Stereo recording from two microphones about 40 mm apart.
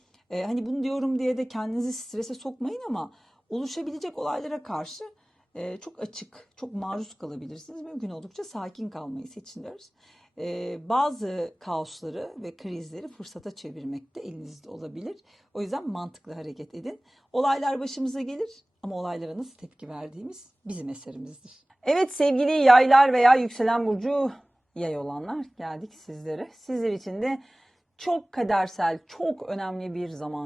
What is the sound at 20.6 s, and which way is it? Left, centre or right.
Speech, right.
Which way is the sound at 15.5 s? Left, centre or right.
Centre.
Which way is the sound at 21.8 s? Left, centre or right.
Centre.